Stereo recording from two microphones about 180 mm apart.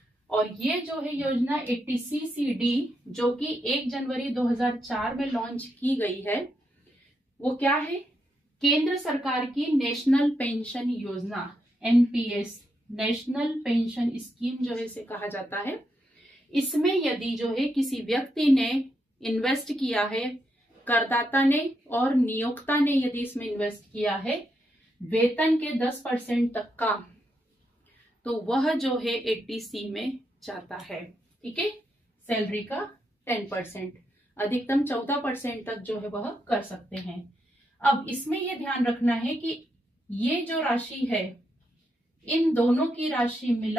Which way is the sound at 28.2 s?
5° left (ahead or behind).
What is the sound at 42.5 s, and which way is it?
Speech, 10° left (ahead or behind).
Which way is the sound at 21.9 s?
10° left (ahead or behind).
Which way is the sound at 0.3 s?
Centre (ahead or behind).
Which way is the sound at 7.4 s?
10° left (ahead or behind).